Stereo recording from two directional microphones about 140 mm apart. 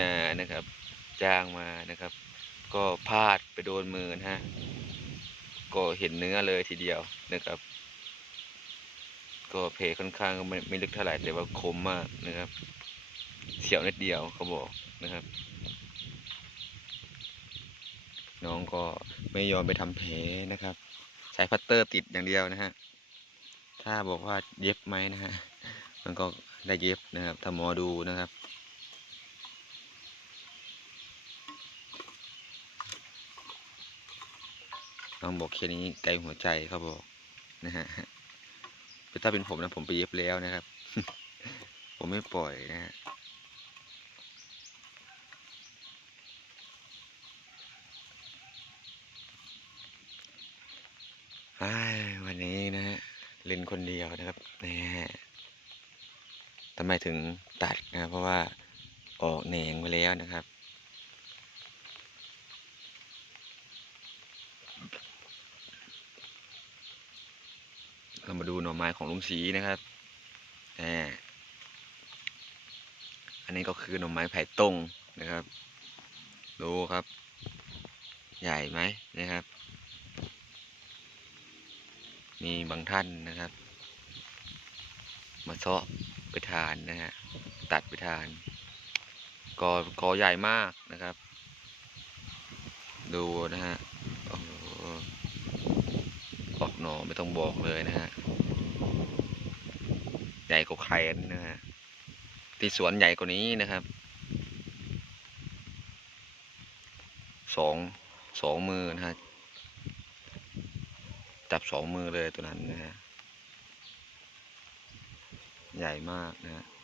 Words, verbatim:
นะครับจ้างมานะครับก็พลาดไปโดนมือนะฮะก็เห็นเนื้อเลยทีเดียวนะครับก็เพลค่อนข้างไม่ไม่ลึกเท่าไหร่แต่ว่าคมมากนะครับเฉียวนิดเดียวเขาบอกนะครับน้องก็ไม่ยอมไปทำแผลนะครับใช้พัตเตอร์ติดอย่างเดียวนะฮะถ้าบอกว่าเย็บไหมนะฮะมันก็ได้เย็บนะครับถ้าหมอดูนะครับน้องบอกแค่นี้ไกลหัวใจเขาบอกนะฮะถ้าเป็นผมนะผมไปเย็บแล้วนะครับ ผมไม่ปล่อยนะฮะวันนี้นะฮะเล่นคนเดียวนะครับนี่ทำไมถึงตัดนะเพราะว่าออกแหนงไปแล้วนะครับเรามาดูหน่อไม้ของลุงศรีนะครับอันนี้ก็คือหน่อไม้ไผ่ต้งนะครับดูครับใหญ่ไหมนะครับมีบางท่านนะครับมาเซาะไปทานนะฮะตัดไปทานกอกอใหญ่มากนะครับดูนะฮะออกหน่อไม่ต้องบอกเลยนะฮะใหญ่กว่าใครนะฮะที่สวนใหญ่กว่านี้นะครับสองสองมือนะฮะจับสองมือเลยตัวนั้นนะฮะใหญ่มากนะฮะ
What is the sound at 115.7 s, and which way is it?
Speech, 15° left (ahead or behind).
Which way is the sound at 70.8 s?
5° left (ahead or behind).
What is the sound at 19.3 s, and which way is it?
Speech, 50° left (ahead or behind).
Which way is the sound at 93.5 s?
Centre (ahead or behind).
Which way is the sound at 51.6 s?
15° left (ahead or behind).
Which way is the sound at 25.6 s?
25° left (ahead or behind).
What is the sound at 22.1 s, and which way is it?
Speech, 25° left (ahead or behind).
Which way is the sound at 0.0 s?
Centre (ahead or behind).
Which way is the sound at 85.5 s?
5° left (ahead or behind).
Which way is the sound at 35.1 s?
35° left (ahead or behind).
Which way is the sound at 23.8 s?
35° left (ahead or behind).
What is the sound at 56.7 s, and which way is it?
Speech, 25° left (ahead or behind).